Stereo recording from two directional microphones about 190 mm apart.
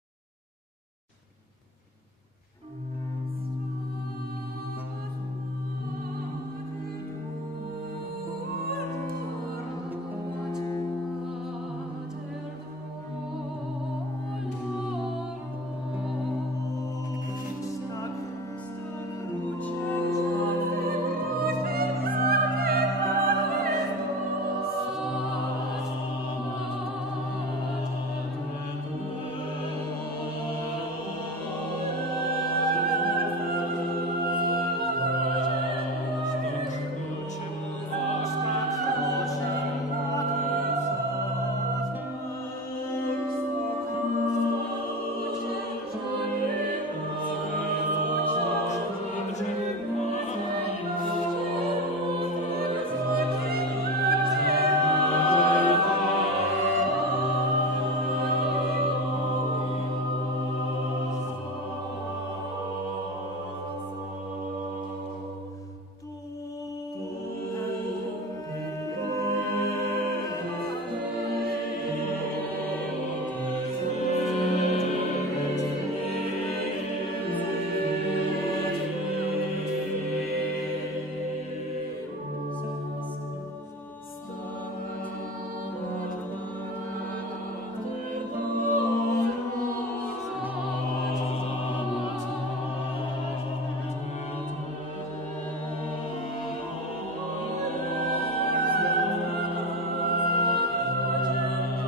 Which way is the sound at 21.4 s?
50° right (ahead or behind).